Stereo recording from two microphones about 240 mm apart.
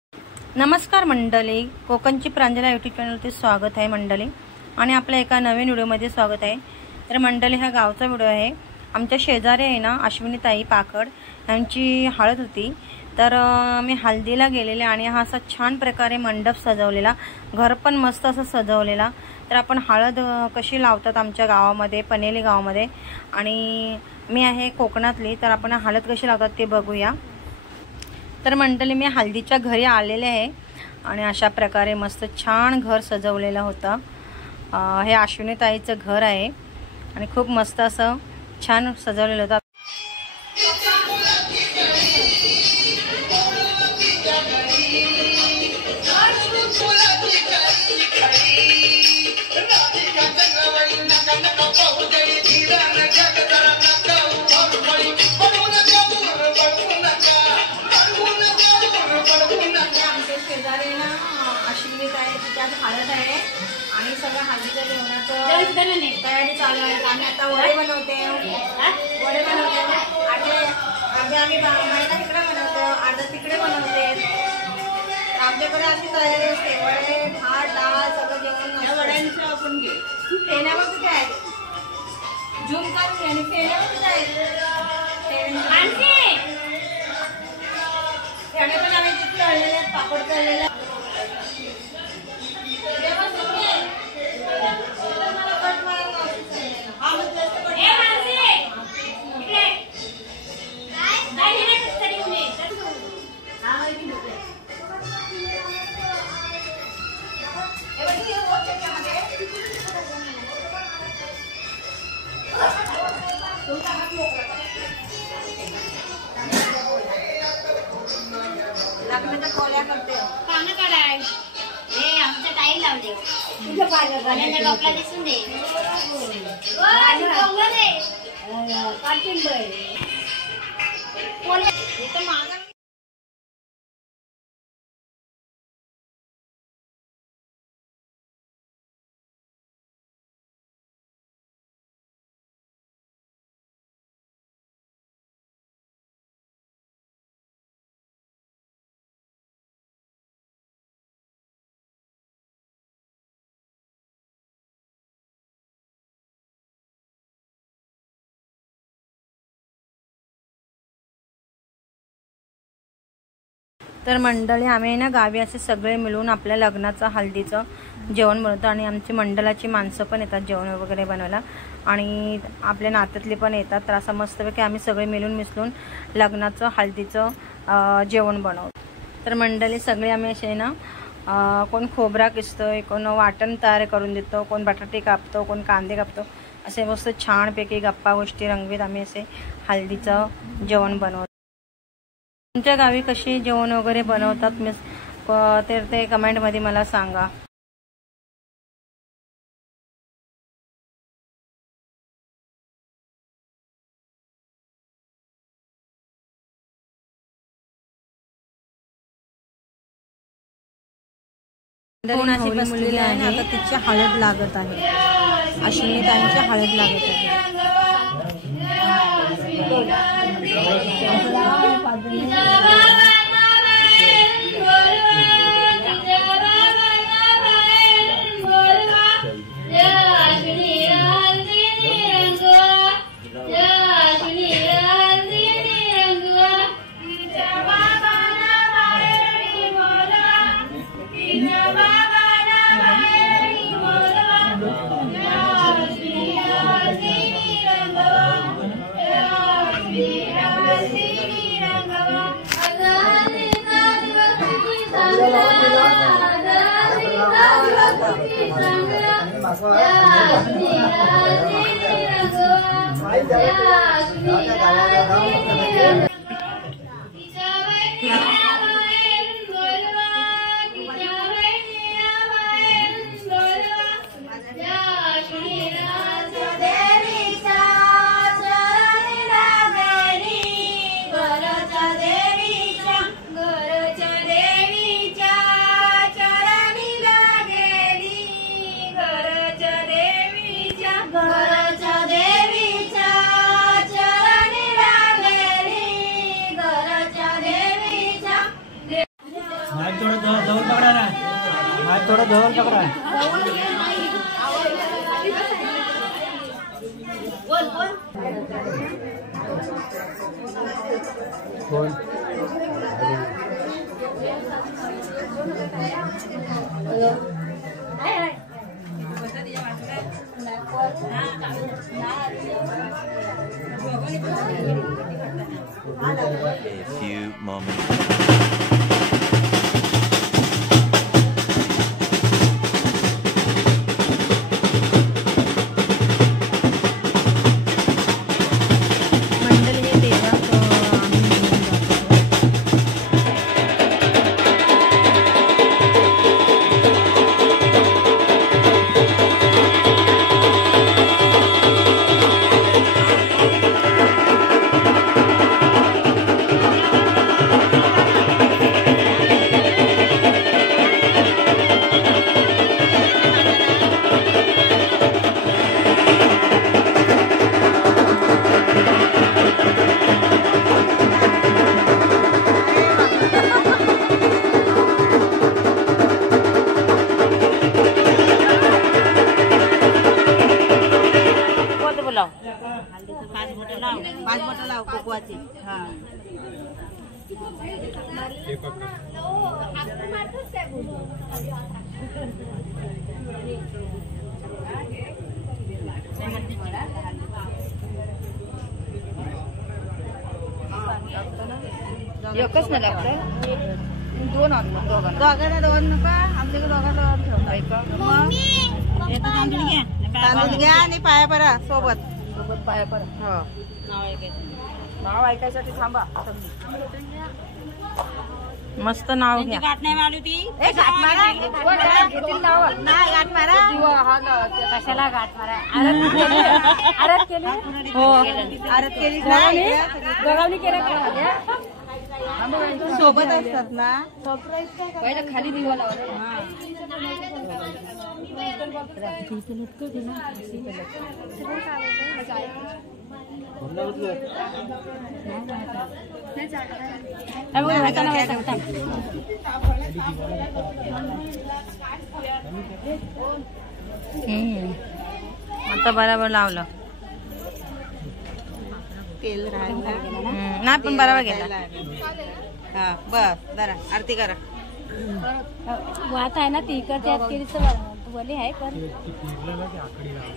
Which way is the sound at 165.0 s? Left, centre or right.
Left.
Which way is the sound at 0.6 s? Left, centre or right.
Left.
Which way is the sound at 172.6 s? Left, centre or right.
Left.